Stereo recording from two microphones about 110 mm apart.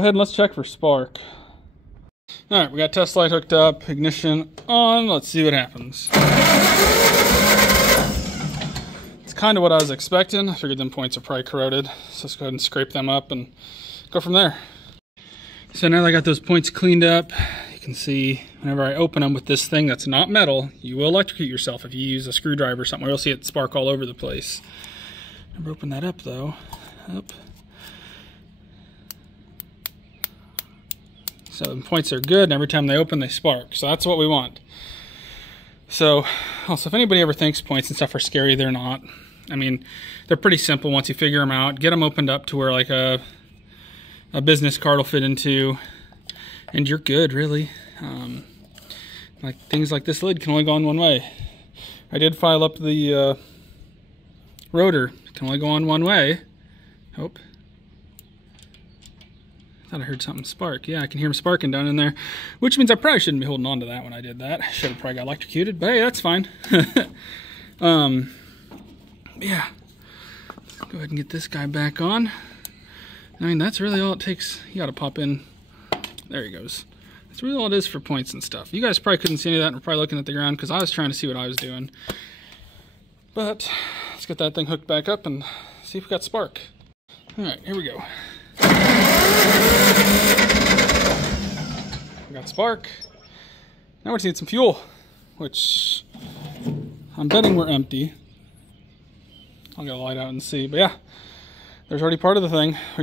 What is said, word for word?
Go ahead and let's check for spark. Alright, we got test light hooked up, ignition on, let's see what happens. It's kind of what I was expecting. I figured them points are probably corroded, so let's go ahead and scrape them up and go from there. So now that I got those points cleaned up, you can see whenever I open them with this thing that's not metal, you will electrocute yourself if you use a screwdriver or something, or you'll see it spark all over the place. Never open that up though. Up. So the points are good, and every time they open, they spark. So that's what we want. So, also, if anybody ever thinks points and stuff are scary, they're not. I mean, they're pretty simple once you figure them out. Get them opened up to where like a, a business card will fit into, and you're good, really. Um, like things like this lid can only go on one way. I did file up the uh, rotor. It can only go on one way. Hope. I thought I heard something spark. Yeah, I can hear them sparking down in there, which means I probably shouldn't be holding on to that when I did that. I should have probably got electrocuted, but hey, that's fine. um, yeah, let's go ahead and get this guy back on. I mean, that's really all it takes. You got to pop in. There he goes. That's really all it is for points and stuff. You guys probably couldn't see any of that and were probably looking at the ground because I was trying to see what I was doing. But let's get that thing hooked back up and see if we got spark. All right, here we go. We got spark. Now we just need some fuel, which I'm betting we're empty. I'll get a light out and see, but yeah, there's already part of the thing.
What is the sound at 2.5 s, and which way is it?
Speech, 15° left (ahead or behind).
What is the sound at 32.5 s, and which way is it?
Speech, 25° left (ahead or behind).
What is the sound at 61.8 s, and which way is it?
Speech, 30° left (ahead or behind).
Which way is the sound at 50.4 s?
75° left (ahead or behind).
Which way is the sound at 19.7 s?
35° left (ahead or behind).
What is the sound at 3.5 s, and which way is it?
Speech, 25° left (ahead or behind).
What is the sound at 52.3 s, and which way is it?
Speech, 60° left (ahead or behind).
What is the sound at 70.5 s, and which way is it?
Speech, 35° left (ahead or behind).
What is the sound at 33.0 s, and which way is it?
Speech, 50° left (ahead or behind).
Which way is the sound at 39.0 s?
70° left (ahead or behind).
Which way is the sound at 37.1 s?
40° left (ahead or behind).